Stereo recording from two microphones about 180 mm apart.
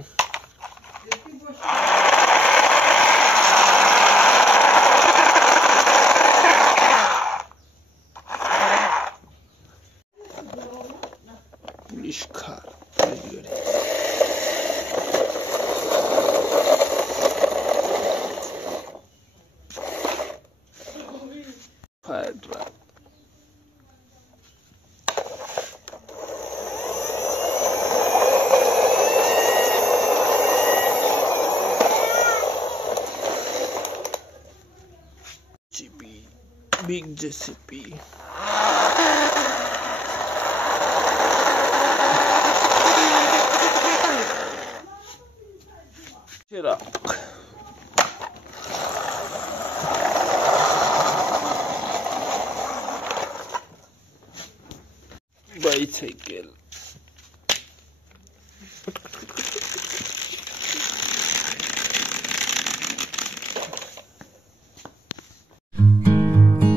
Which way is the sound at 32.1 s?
20° left (ahead or behind).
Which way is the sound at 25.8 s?
10° left (ahead or behind).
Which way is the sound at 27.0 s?
15° left (ahead or behind).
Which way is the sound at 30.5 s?
10° left (ahead or behind).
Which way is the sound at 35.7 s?
Centre (ahead or behind).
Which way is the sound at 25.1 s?
5° right (ahead or behind).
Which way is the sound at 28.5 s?
Centre (ahead or behind).